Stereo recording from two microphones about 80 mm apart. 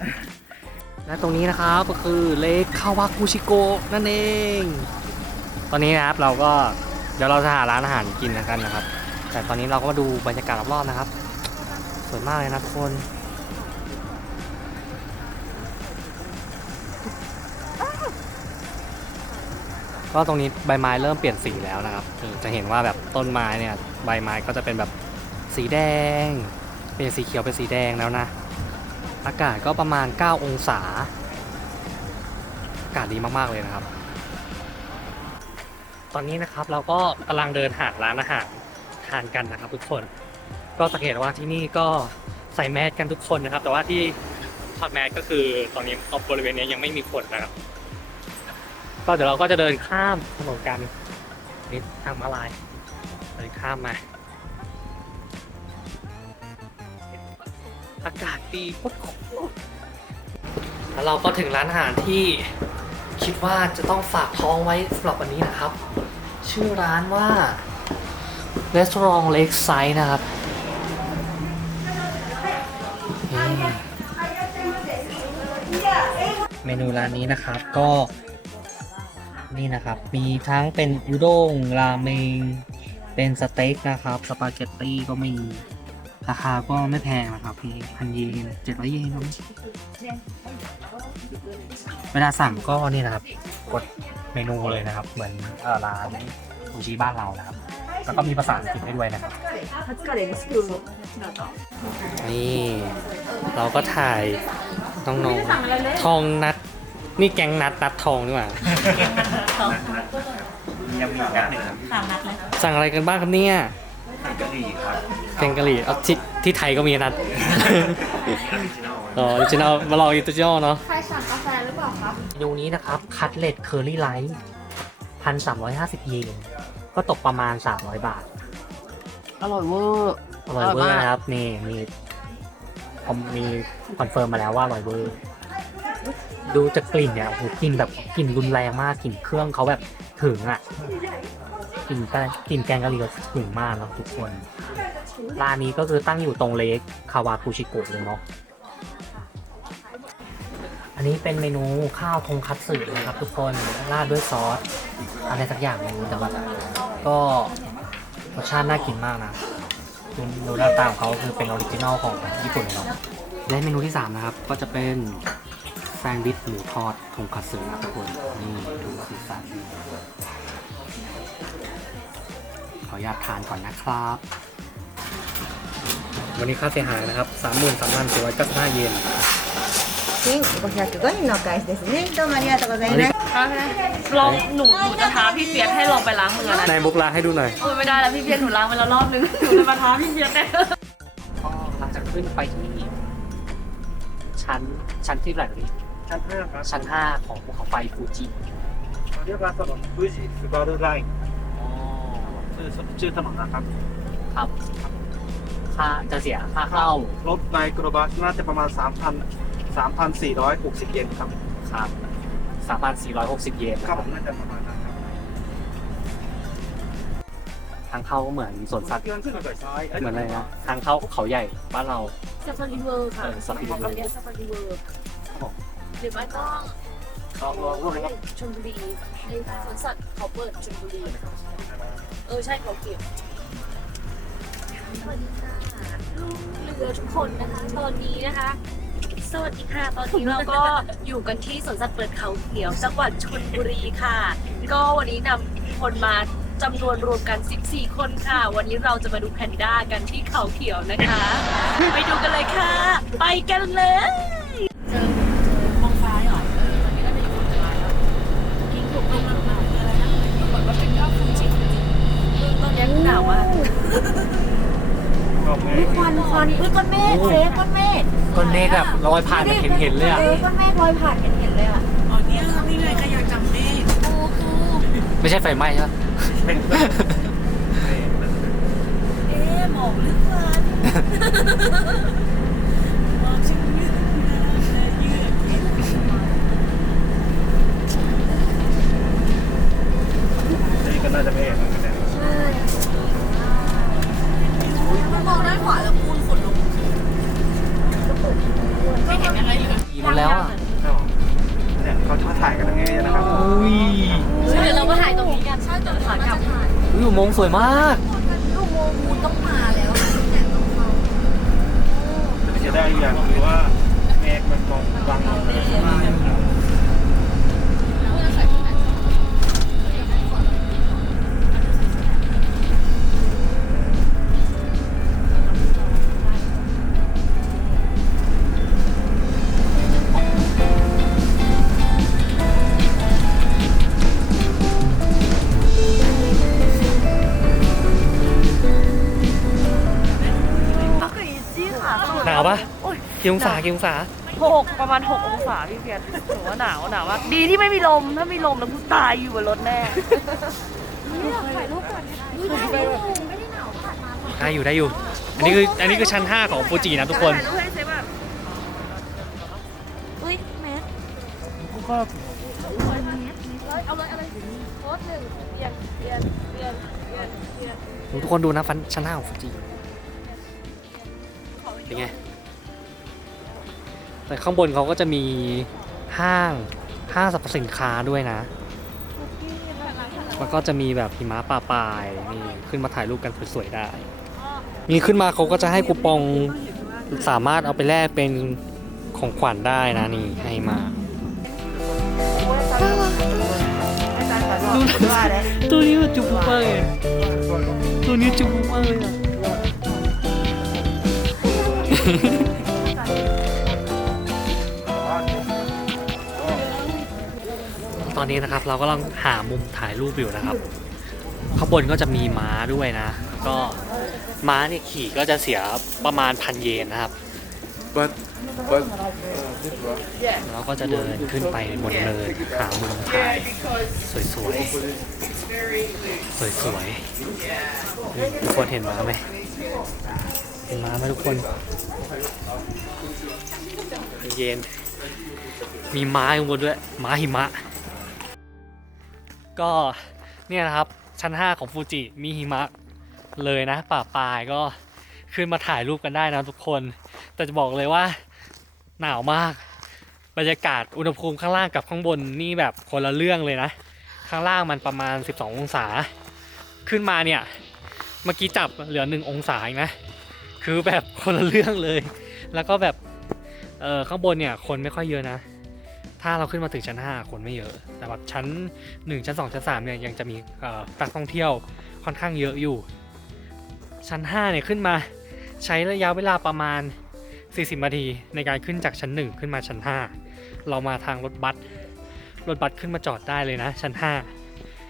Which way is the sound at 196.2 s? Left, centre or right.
Centre.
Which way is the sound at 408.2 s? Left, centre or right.
Centre.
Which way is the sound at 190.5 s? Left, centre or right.
Centre.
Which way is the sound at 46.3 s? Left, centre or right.
Centre.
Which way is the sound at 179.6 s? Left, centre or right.
Centre.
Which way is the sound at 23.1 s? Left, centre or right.
Centre.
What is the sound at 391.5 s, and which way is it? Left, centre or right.
Music, centre.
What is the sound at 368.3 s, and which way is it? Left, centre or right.
Speech, centre.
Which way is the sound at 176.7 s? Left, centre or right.
Right.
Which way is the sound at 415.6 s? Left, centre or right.
Centre.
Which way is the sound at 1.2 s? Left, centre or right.
Centre.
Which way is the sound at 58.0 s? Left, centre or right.
Centre.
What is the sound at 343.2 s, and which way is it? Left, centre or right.
A woman's voice, centre.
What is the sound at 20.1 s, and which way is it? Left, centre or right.
Speech, centre.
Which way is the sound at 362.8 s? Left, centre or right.
Right.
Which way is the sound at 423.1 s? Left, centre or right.
Right.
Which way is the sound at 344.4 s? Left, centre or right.
Centre.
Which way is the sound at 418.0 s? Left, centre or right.
Left.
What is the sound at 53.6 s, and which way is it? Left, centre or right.
Speech, centre.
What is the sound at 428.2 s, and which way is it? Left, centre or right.
Speech, left.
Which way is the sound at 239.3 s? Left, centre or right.
Centre.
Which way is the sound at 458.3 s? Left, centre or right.
Centre.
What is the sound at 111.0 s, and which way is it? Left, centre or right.
A man's voice, right.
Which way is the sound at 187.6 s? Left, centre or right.
Centre.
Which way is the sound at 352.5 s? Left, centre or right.
Right.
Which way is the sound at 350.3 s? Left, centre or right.
Right.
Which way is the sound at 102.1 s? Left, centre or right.
Centre.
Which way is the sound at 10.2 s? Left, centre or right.
Centre.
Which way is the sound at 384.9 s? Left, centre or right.
Centre.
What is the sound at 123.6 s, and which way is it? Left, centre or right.
Speech, centre.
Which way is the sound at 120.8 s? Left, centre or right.
Right.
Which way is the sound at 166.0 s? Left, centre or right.
Centre.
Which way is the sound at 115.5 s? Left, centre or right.
Centre.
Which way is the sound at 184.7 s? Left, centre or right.
Centre.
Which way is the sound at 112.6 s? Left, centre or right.
Centre.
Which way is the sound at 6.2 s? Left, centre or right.
Right.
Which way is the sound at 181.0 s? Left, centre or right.
Centre.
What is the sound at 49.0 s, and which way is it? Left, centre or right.
Speech, centre.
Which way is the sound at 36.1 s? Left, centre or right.
Centre.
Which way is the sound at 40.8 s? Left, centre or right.
Centre.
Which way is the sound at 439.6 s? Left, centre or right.
Centre.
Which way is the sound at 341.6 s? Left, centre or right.
Right.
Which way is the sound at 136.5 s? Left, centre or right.
Centre.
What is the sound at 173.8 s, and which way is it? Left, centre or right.
Speech, centre.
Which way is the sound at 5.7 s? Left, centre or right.
Right.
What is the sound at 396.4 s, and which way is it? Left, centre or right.
Music, centre.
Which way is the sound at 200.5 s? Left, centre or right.
Centre.